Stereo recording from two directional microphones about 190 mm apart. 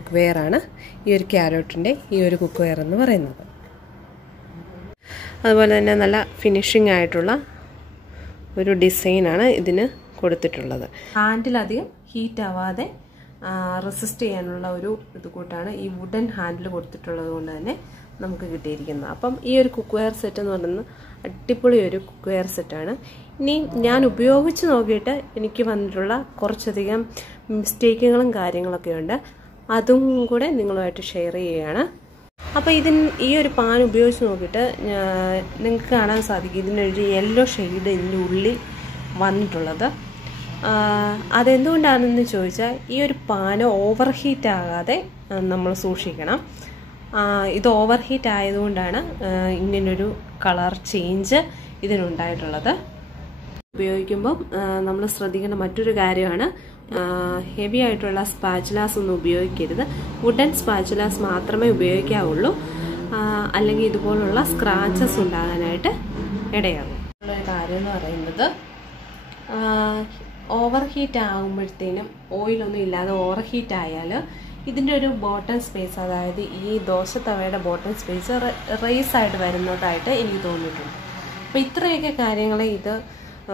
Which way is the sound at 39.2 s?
15° left (ahead or behind).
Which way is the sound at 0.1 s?
55° left (ahead or behind).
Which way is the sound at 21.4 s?
5° left (ahead or behind).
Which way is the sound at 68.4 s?
25° left (ahead or behind).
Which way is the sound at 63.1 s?
10° left (ahead or behind).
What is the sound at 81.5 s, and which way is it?
A woman's voice, 20° left (ahead or behind).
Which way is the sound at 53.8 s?
10° left (ahead or behind).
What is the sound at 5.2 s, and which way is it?
Speech, 5° left (ahead or behind).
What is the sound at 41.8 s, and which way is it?
A woman's voice, 15° left (ahead or behind).